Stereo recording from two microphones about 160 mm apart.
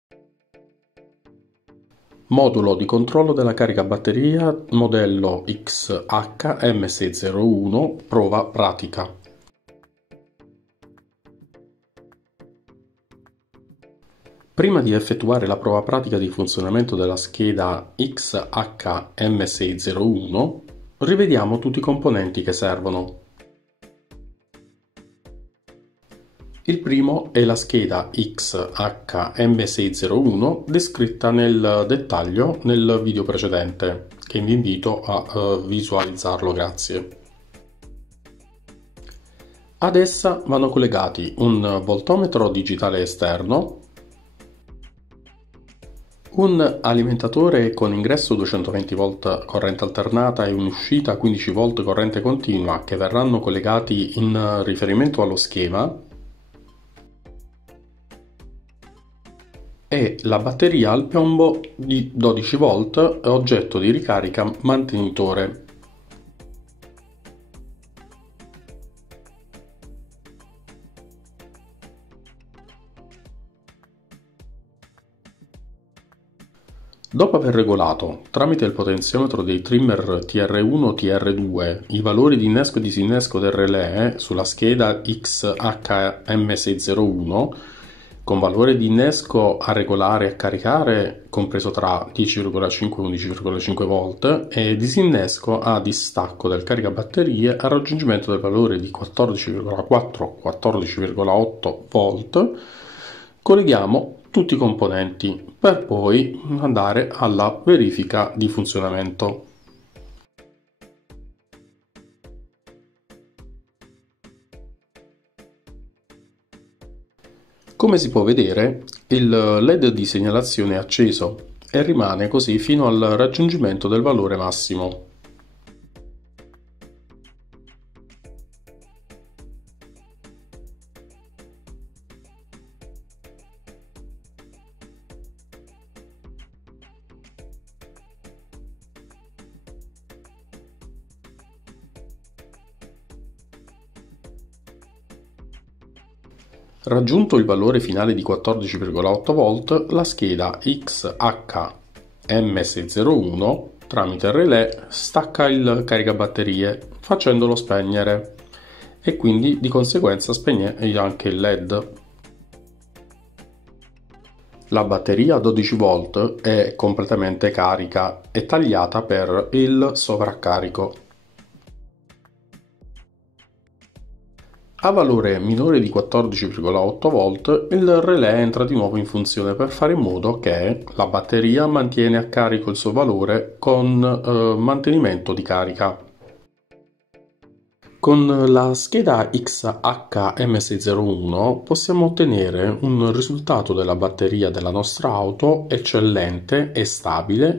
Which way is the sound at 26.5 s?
15° left (ahead or behind).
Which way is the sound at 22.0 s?
15° left (ahead or behind).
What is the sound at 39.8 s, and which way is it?
Speech, 15° left (ahead or behind).